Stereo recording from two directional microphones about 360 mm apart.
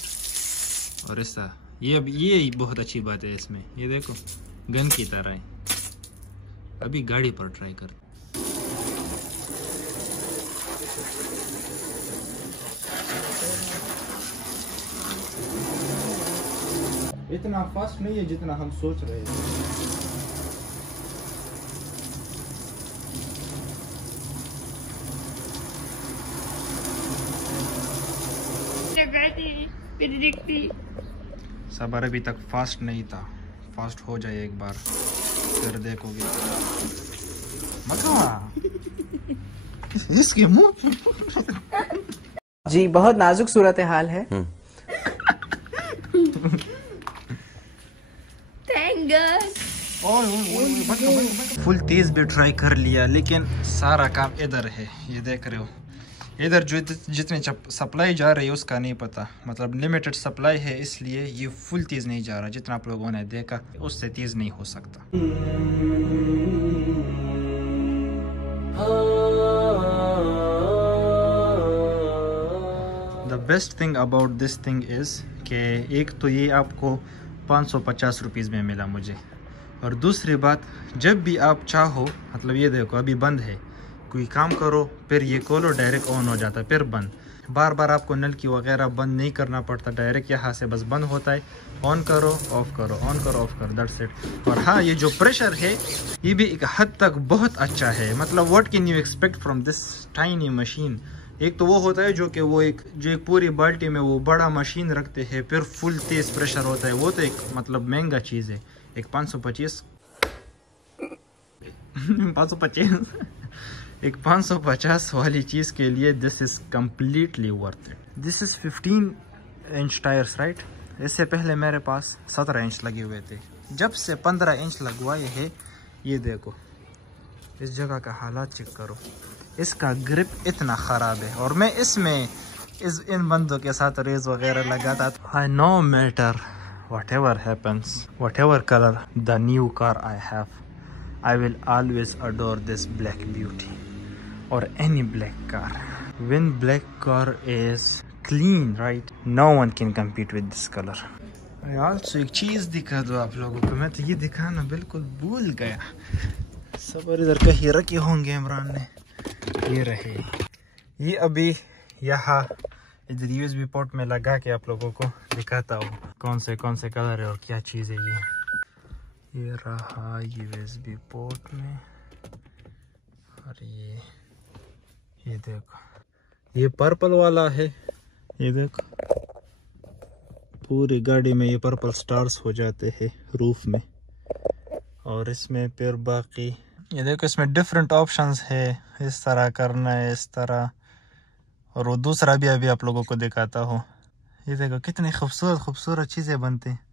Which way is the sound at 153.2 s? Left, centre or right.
Centre.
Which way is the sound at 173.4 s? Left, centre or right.
Centre.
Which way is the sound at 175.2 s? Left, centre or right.
Centre.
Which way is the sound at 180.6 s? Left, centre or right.
Right.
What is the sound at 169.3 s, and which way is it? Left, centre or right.
Speech, centre.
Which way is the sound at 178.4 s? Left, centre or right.
Right.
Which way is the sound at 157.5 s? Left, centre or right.
Centre.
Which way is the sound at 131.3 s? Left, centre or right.
Centre.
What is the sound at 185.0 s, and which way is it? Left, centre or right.
Speech, centre.